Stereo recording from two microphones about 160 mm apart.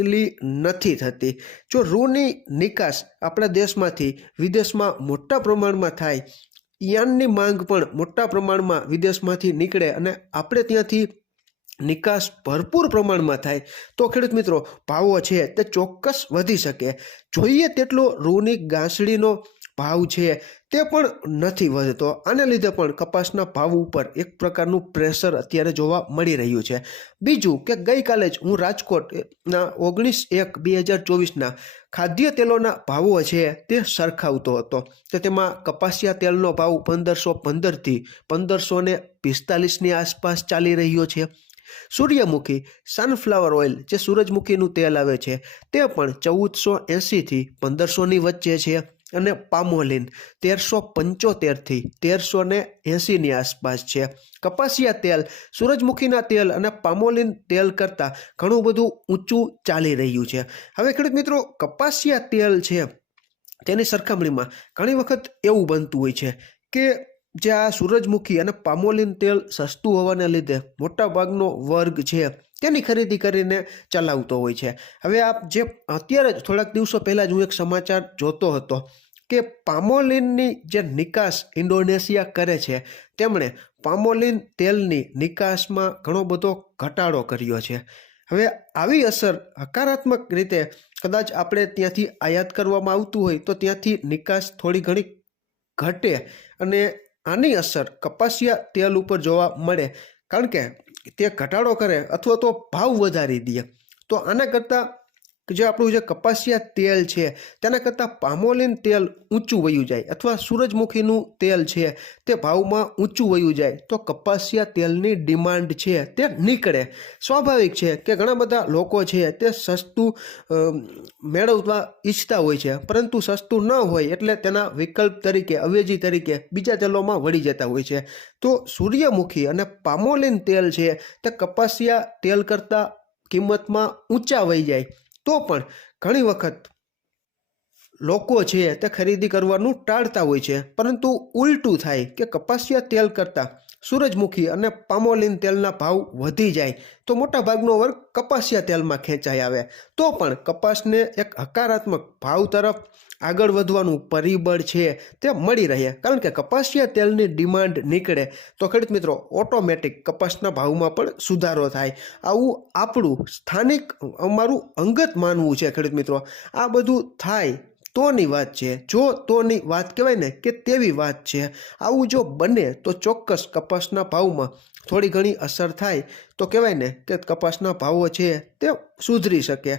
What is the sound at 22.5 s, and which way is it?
Speech, 45° left (ahead or behind).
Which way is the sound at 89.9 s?
50° left (ahead or behind).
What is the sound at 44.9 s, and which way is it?
Speech, 45° left (ahead or behind).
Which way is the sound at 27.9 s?
45° left (ahead or behind).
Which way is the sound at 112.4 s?
45° left (ahead or behind).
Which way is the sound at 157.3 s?
40° left (ahead or behind).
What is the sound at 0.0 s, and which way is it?
Speech, 50° left (ahead or behind).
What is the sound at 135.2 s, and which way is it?
Speech, 45° left (ahead or behind).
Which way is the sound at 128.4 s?
50° left (ahead or behind).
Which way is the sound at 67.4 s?
55° left (ahead or behind).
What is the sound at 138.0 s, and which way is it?
Speech, 40° left (ahead or behind).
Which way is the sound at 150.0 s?
45° left (ahead or behind).